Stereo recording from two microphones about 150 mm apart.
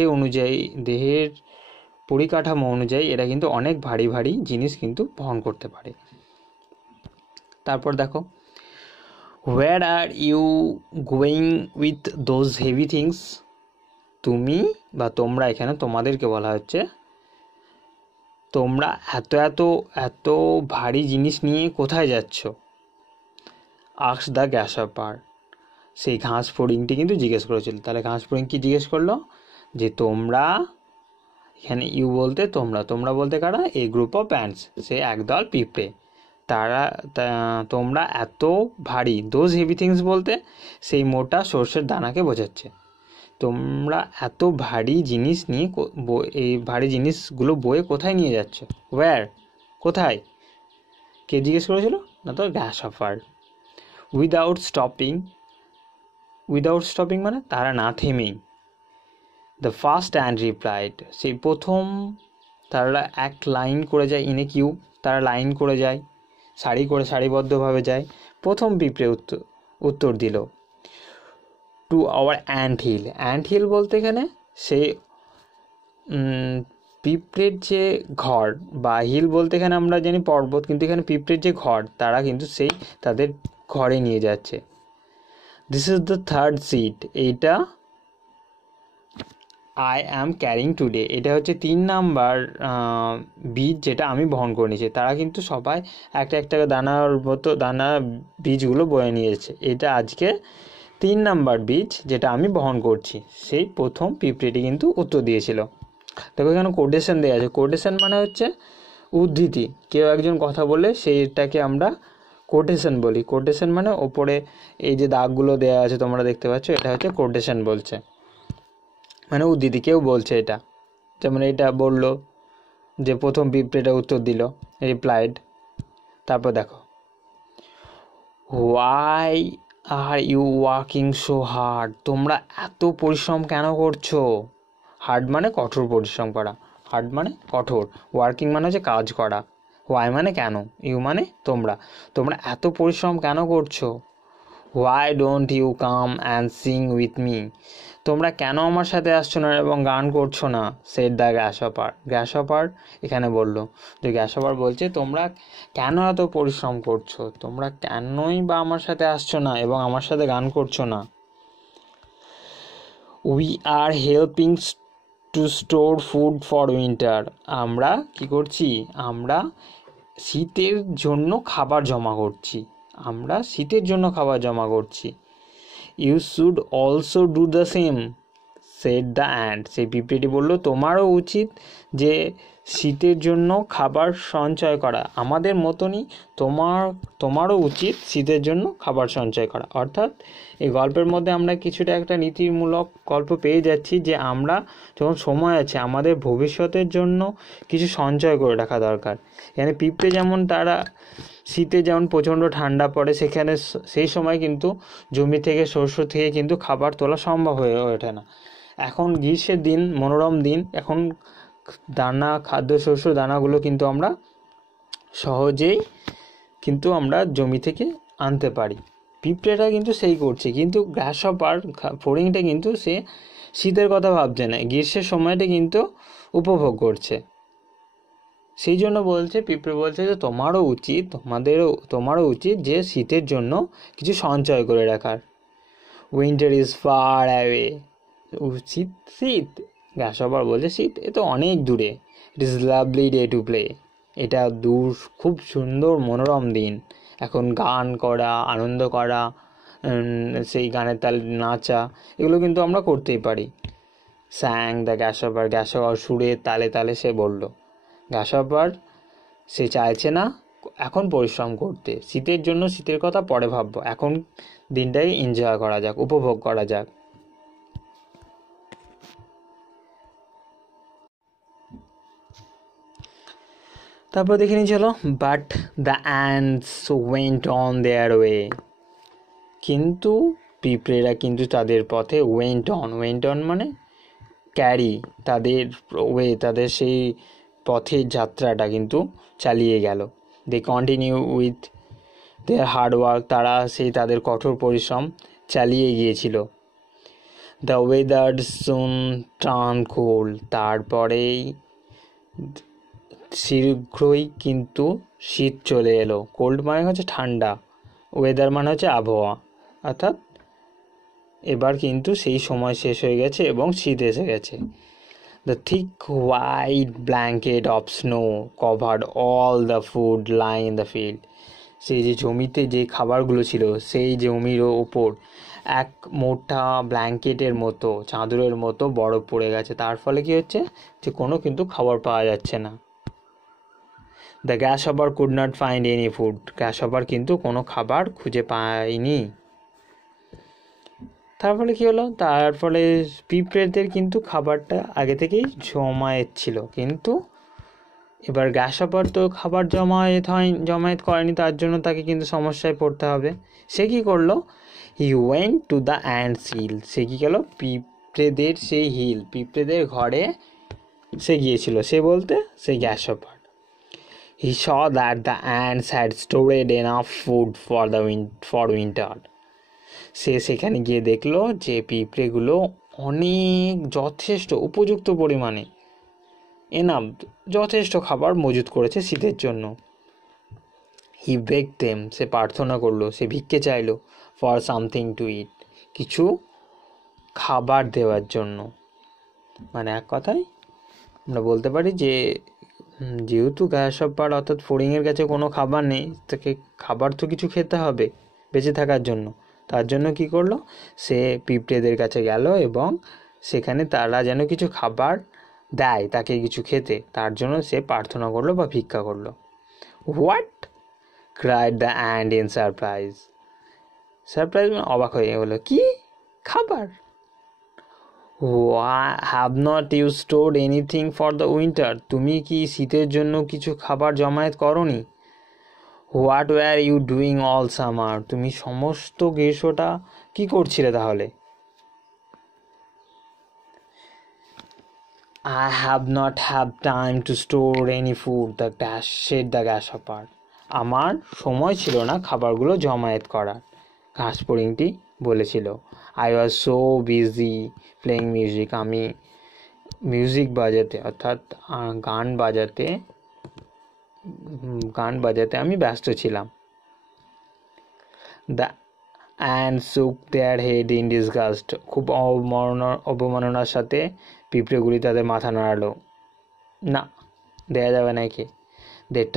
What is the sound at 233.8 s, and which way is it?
Speech, 20° right (ahead or behind).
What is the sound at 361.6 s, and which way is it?
Speech, 10° right (ahead or behind).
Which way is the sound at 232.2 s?
25° right (ahead or behind).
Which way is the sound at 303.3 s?
20° right (ahead or behind).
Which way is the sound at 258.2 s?
25° right (ahead or behind).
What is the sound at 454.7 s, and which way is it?
Speech, 20° right (ahead or behind).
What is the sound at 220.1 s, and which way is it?
Speech, 20° right (ahead or behind).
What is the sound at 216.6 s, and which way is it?
Speech, 15° right (ahead or behind).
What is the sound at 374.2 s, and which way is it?
Speech, 15° right (ahead or behind).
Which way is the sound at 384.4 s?
5° right (ahead or behind).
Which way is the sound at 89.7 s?
25° right (ahead or behind).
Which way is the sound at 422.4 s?
15° right (ahead or behind).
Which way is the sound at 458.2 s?
15° right (ahead or behind).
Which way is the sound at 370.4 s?
20° right (ahead or behind).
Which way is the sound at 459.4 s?
20° right (ahead or behind).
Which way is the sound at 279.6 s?
10° right (ahead or behind).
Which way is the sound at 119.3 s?
Centre (ahead or behind).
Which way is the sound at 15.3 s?
10° right (ahead or behind).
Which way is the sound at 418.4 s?
15° right (ahead or behind).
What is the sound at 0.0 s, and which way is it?
Speech, 10° right (ahead or behind).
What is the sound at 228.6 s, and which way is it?
Speech, 20° right (ahead or behind).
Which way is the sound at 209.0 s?
20° right (ahead or behind).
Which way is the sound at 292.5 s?
15° right (ahead or behind).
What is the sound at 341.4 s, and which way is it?
Speech, 10° right (ahead or behind).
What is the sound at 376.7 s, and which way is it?
Speech, 20° right (ahead or behind).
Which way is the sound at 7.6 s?
15° right (ahead or behind).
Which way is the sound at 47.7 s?
10° right (ahead or behind).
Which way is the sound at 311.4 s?
20° right (ahead or behind).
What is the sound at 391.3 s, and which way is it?
Speech, 20° right (ahead or behind).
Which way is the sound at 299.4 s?
15° right (ahead or behind).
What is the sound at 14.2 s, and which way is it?
Speech, 5° right (ahead or behind).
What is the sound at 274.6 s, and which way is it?
Speech, centre (ahead or behind).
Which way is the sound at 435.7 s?
30° right (ahead or behind).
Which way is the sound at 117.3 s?
5° right (ahead or behind).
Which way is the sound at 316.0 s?
10° right (ahead or behind).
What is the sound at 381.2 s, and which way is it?
Speech, 15° right (ahead or behind).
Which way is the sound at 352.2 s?
Centre (ahead or behind).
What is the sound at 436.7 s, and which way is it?
Speech, 15° right (ahead or behind).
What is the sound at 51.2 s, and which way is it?
Speech, 10° right (ahead or behind).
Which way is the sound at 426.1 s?
15° right (ahead or behind).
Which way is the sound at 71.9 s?
10° right (ahead or behind).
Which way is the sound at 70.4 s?
5° right (ahead or behind).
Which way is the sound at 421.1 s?
5° right (ahead or behind).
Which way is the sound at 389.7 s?
30° right (ahead or behind).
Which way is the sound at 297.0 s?
20° right (ahead or behind).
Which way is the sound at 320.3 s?
15° right (ahead or behind).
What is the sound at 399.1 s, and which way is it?
Speech, 5° right (ahead or behind).